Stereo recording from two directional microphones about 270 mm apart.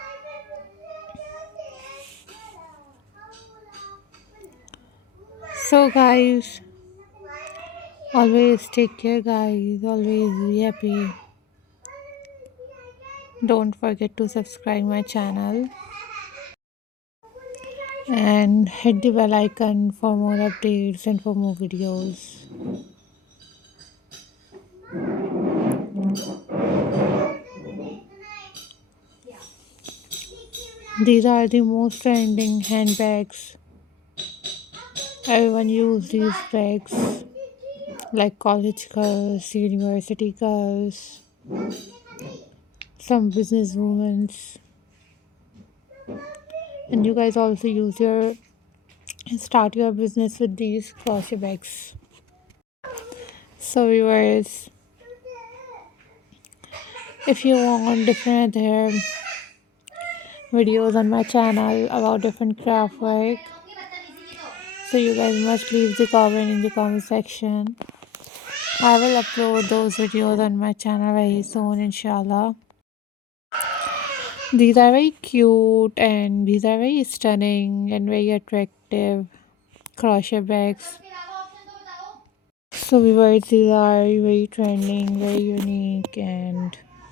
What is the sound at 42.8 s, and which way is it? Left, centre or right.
A woman's voice, left.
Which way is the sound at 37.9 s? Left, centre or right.
Left.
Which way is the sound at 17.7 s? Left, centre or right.
Left.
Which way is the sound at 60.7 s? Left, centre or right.
Centre.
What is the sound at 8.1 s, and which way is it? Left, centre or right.
Speech, left.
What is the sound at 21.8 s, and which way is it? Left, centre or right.
Speech, left.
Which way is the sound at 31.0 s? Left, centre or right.
Left.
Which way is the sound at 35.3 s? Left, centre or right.
Left.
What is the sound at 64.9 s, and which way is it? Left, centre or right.
Speech, left.